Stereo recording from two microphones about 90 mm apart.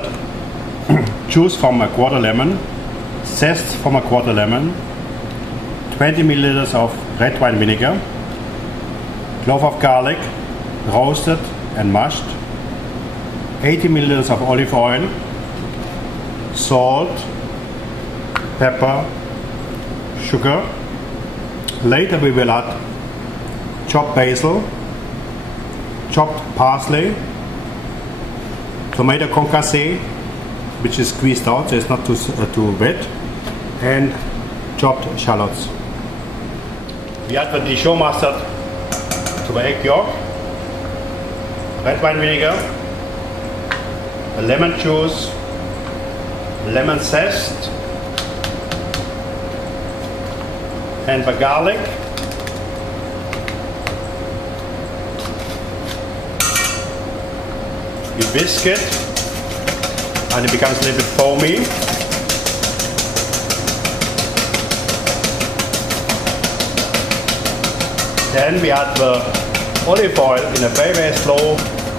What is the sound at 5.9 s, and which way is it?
A man's voice, 25° left (ahead or behind).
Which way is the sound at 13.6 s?
25° left (ahead or behind).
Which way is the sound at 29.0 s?
30° left (ahead or behind).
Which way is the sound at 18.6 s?
20° left (ahead or behind).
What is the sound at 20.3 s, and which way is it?
Speech, 25° left (ahead or behind).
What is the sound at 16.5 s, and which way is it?
Speech, 15° left (ahead or behind).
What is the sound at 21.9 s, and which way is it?
Speech, 25° left (ahead or behind).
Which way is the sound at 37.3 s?
15° right (ahead or behind).